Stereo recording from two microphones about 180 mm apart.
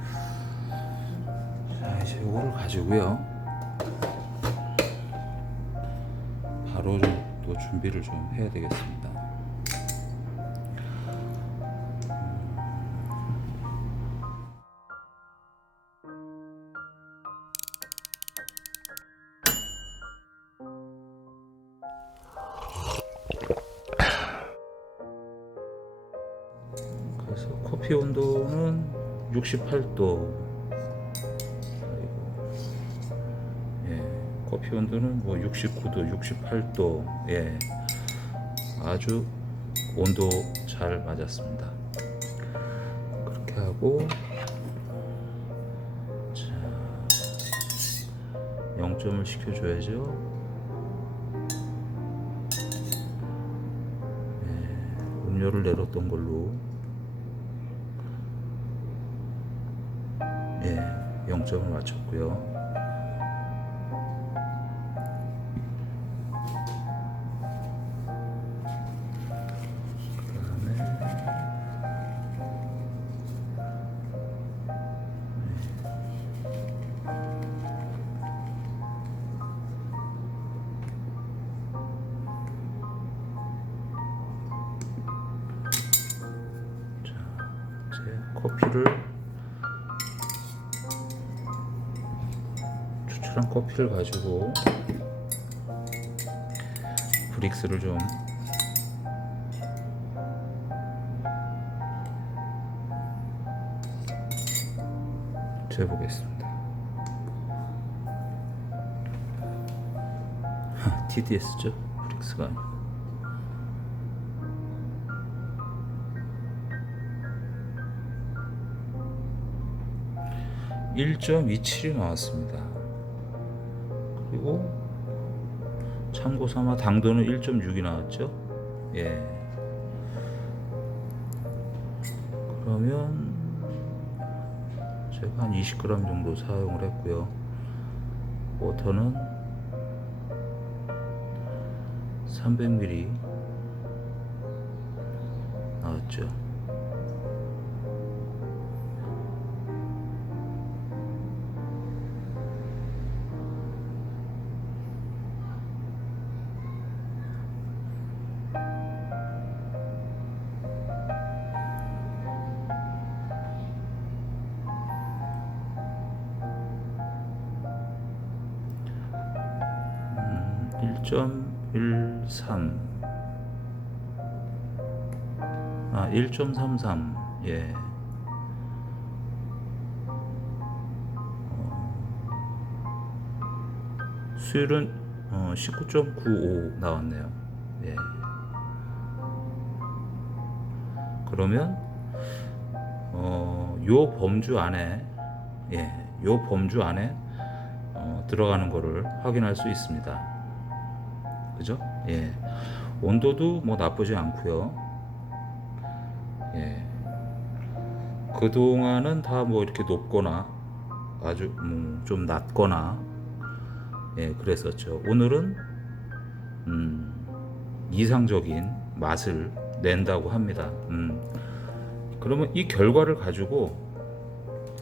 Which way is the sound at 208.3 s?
5° right (ahead or behind).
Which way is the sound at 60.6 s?
15° right (ahead or behind).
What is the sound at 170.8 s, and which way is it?
Music, 5° right (ahead or behind).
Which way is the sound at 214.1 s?
10° right (ahead or behind).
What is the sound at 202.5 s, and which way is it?
Speech, 5° right (ahead or behind).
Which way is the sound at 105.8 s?
15° right (ahead or behind).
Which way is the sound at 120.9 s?
Centre (ahead or behind).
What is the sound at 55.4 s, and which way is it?
Speech, 15° right (ahead or behind).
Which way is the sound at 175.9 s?
10° right (ahead or behind).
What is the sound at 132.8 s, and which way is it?
Speech, 10° right (ahead or behind).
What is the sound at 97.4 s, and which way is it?
Speech, centre (ahead or behind).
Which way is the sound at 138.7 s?
5° right (ahead or behind).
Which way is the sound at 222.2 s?
5° right (ahead or behind).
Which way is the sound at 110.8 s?
15° right (ahead or behind).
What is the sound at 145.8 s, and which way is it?
Speech, 5° right (ahead or behind).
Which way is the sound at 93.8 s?
25° right (ahead or behind).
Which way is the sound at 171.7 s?
5° right (ahead or behind).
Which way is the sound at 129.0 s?
10° left (ahead or behind).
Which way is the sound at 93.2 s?
10° right (ahead or behind).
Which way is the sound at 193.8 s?
5° right (ahead or behind).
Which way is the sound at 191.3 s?
5° right (ahead or behind).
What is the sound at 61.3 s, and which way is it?
Speech, 15° right (ahead or behind).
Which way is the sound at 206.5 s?
5° right (ahead or behind).